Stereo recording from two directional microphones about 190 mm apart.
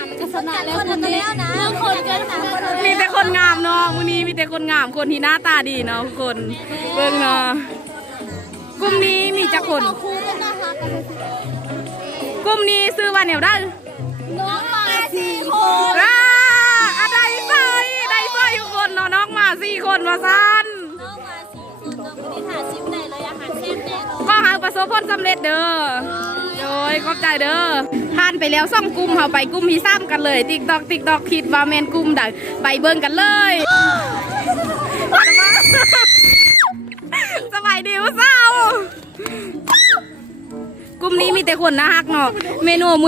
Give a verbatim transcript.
ชนะแล้วคนนี้เรื่องคนก็มีแต่คนงามเนาะมื้อนี้มีแต่คนงามคนที่หน้าตาดีเนาะทุกคนเบิ่งเนาะกลุ่มนี้มีจักคนกลุ่มนี้ซื้อว่าแนวได้น้องมาสี่คนอ่าได้ใส่ได้ใส่ทุกคนเนาะน้องมาสี่คนว่าซั่นน้องมาสี่คนเนาะมื้อนี้หาชิมได้เลยอาหารแซ่บแน่ก็หาประสบผลสำเร็จเด้อโอ้ยขอบใจเด้อผ่านไปแล้วสองกลุ่มเขาไปกลุ่มที่สามกันเลยติ๊กตอกติ๊กตอกคิดว่าแมนกลุ่มใดไปเบิ่งกันเลยสบายดีวะเศร้ากลุ่มนี้มีแต่คนน่ารักเนาะเมนู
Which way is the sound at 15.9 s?
5° left (ahead or behind).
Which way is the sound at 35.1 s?
10° right (ahead or behind).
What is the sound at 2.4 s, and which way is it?
Music, 10° left (ahead or behind).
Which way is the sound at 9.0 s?
10° left (ahead or behind).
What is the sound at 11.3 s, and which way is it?
Music, 30° right (ahead or behind).